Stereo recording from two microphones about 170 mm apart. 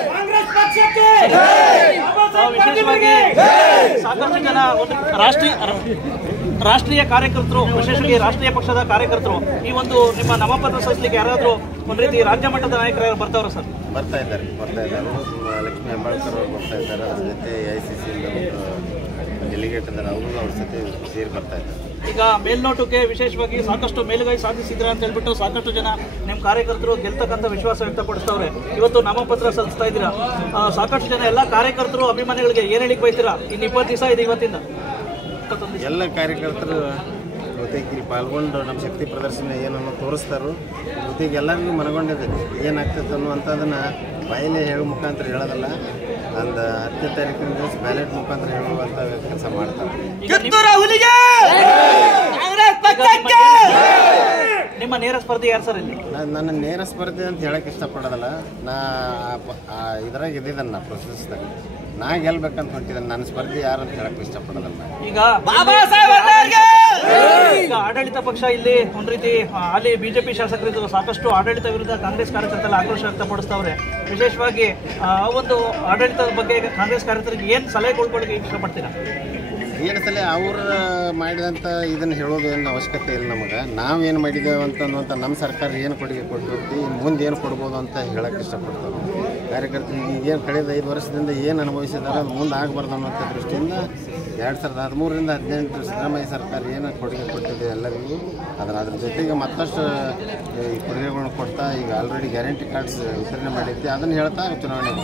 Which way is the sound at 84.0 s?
5° right (ahead or behind).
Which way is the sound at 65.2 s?
20° left (ahead or behind).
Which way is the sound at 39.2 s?
15° right (ahead or behind).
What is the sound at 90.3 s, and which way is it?
A man's voice, 10° right (ahead or behind).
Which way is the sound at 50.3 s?
5° left (ahead or behind).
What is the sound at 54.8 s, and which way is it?
A man's voice, 5° left (ahead or behind).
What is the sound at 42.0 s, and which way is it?
A man's voice, 15° right (ahead or behind).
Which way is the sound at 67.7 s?
5° left (ahead or behind).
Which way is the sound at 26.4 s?
15° left (ahead or behind).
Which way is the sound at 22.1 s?
25° left (ahead or behind).